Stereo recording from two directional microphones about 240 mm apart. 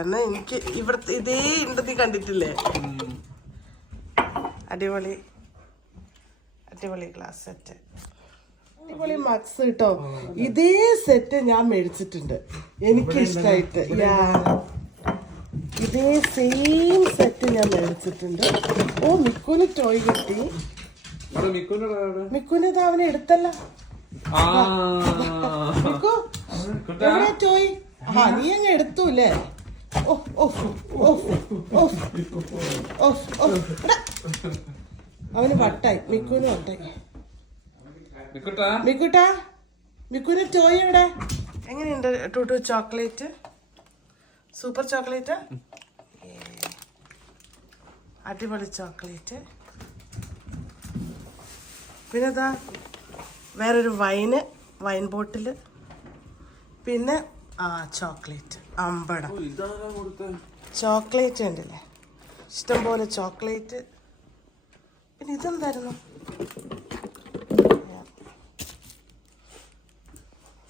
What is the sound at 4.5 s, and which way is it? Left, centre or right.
Cutlery, centre.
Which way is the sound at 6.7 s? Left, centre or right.
Centre.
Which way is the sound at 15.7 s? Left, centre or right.
Centre.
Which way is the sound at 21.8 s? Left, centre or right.
Centre.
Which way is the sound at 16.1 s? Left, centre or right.
Centre.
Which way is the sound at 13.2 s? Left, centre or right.
Left.